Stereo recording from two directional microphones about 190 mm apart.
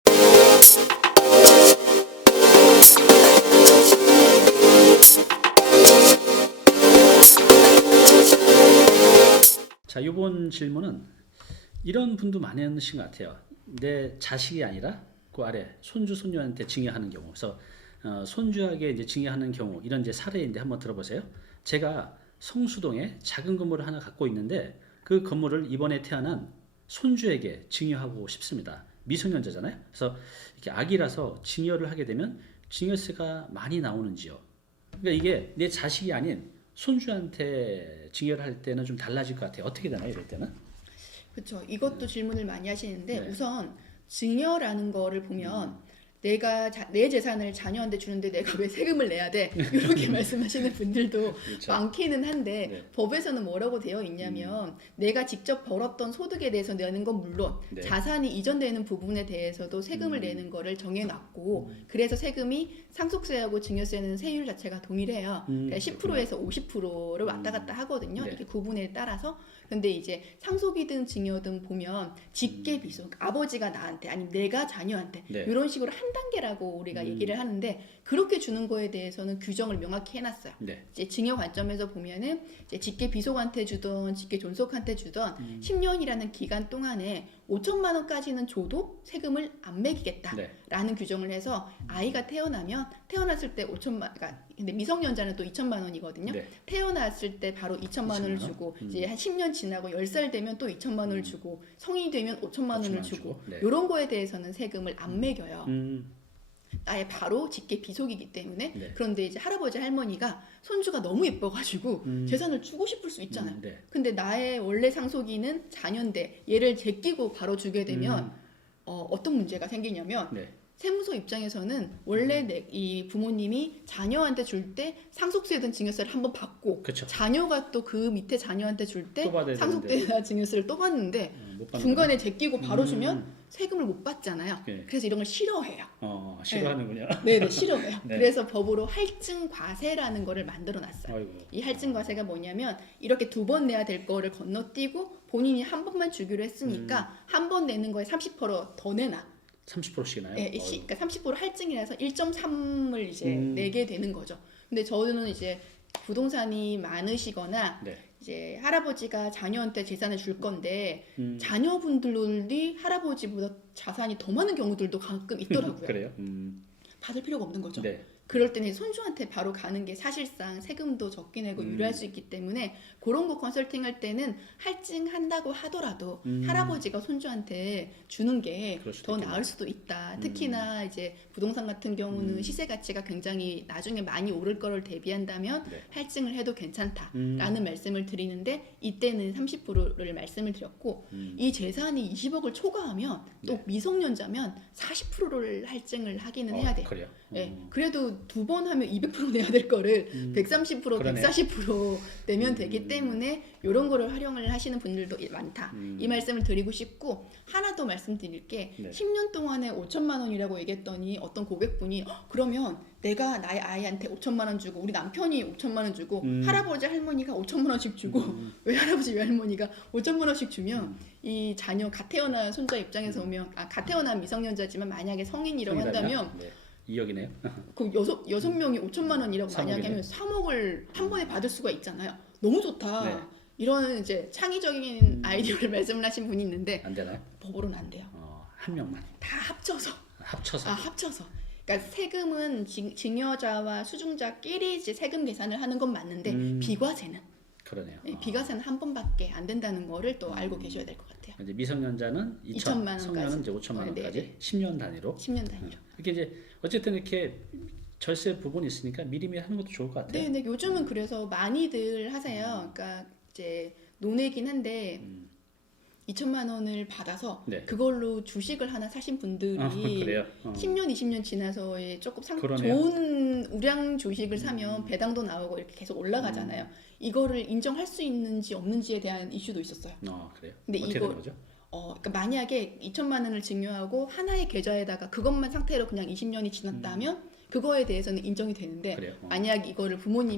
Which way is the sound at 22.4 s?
75° right (ahead or behind).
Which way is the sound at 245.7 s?
40° left (ahead or behind).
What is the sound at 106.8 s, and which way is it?
A woman's voice, 40° left (ahead or behind).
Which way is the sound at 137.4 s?
30° left (ahead or behind).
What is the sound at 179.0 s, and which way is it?
Speech, 40° left (ahead or behind).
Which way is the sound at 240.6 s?
40° left (ahead or behind).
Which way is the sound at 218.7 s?
45° left (ahead or behind).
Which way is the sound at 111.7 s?
40° left (ahead or behind).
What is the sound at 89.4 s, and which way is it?
A woman's voice, 40° left (ahead or behind).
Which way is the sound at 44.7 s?
40° left (ahead or behind).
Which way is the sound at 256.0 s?
65° right (ahead or behind).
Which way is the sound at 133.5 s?
45° left (ahead or behind).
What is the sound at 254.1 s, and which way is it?
Speech, 55° right (ahead or behind).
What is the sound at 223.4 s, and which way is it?
A woman's voice, 40° left (ahead or behind).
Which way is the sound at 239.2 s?
45° left (ahead or behind).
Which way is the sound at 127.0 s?
45° left (ahead or behind).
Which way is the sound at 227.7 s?
40° left (ahead or behind).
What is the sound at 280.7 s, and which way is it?
A woman's voice, 35° left (ahead or behind).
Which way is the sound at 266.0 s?
40° left (ahead or behind).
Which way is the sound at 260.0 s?
35° left (ahead or behind).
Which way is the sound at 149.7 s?
65° right (ahead or behind).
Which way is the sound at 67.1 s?
45° left (ahead or behind).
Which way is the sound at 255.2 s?
35° left (ahead or behind).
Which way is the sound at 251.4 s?
60° right (ahead or behind).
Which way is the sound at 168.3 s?
40° left (ahead or behind).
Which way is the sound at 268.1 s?
40° left (ahead or behind).